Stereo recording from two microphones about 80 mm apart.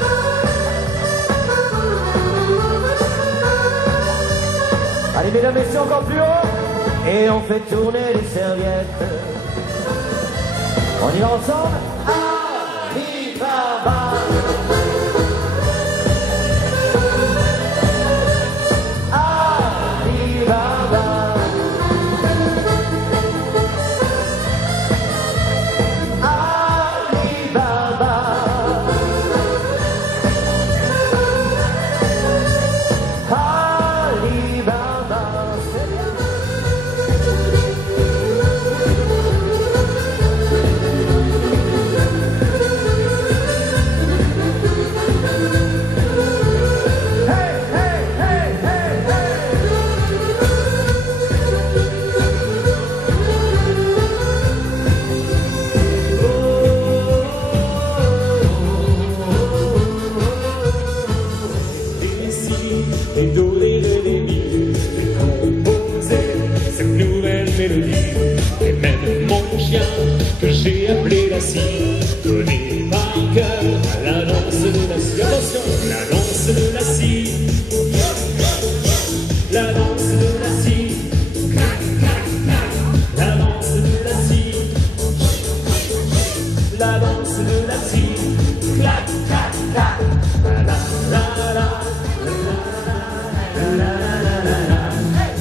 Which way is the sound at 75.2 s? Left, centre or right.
Centre.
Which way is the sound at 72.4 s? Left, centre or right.
Centre.